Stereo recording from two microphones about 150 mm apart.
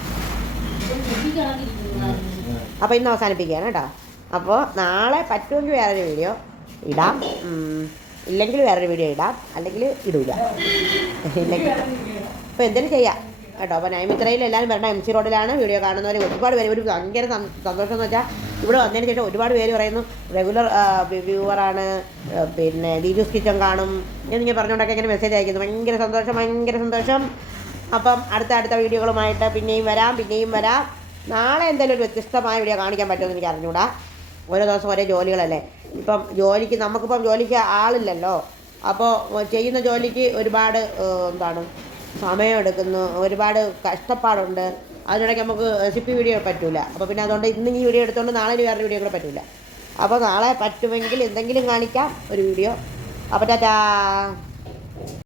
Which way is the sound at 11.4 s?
20° right (ahead or behind).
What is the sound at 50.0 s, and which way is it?
Speech, 20° right (ahead or behind).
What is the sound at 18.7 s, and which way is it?
A woman's voice, 30° right (ahead or behind).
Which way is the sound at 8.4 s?
15° right (ahead or behind).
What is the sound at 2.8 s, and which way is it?
A woman's voice, 20° right (ahead or behind).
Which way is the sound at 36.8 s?
20° right (ahead or behind).